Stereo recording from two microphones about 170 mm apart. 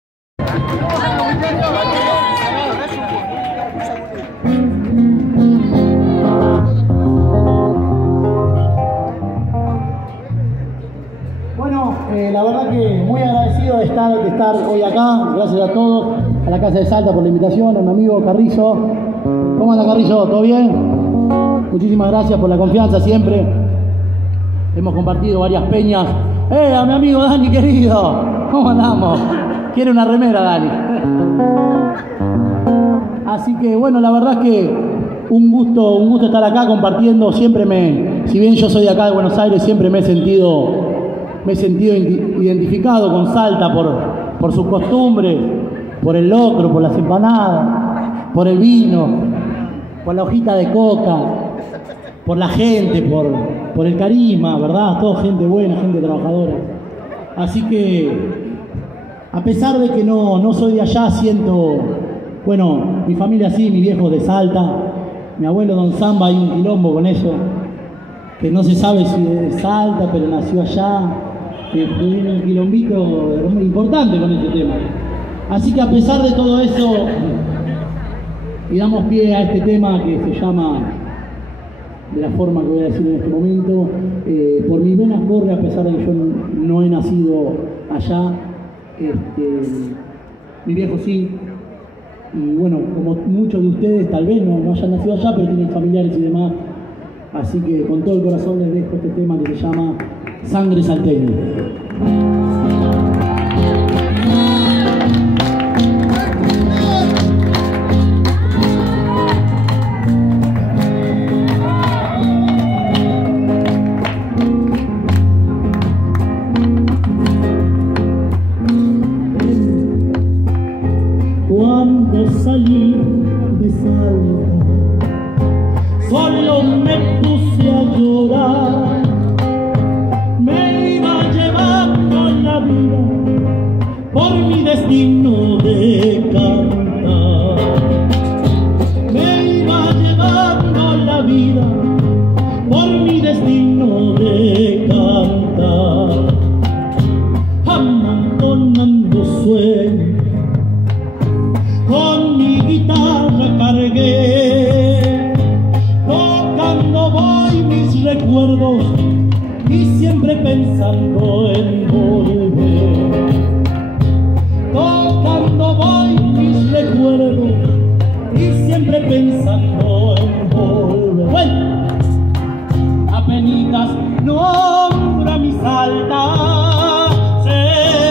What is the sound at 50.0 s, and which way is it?
A man's voice, 15° right (ahead or behind).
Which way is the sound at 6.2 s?
20° right (ahead or behind).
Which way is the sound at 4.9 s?
70° right (ahead or behind).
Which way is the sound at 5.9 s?
30° right (ahead or behind).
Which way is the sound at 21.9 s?
25° right (ahead or behind).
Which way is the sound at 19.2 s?
25° right (ahead or behind).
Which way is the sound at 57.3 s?
40° right (ahead or behind).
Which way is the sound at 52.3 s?
40° right (ahead or behind).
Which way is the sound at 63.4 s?
45° right (ahead or behind).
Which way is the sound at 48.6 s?
55° right (ahead or behind).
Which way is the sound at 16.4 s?
60° right (ahead or behind).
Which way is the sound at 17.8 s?
25° right (ahead or behind).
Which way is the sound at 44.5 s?
10° right (ahead or behind).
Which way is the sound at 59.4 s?
50° right (ahead or behind).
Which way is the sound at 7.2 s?
5° left (ahead or behind).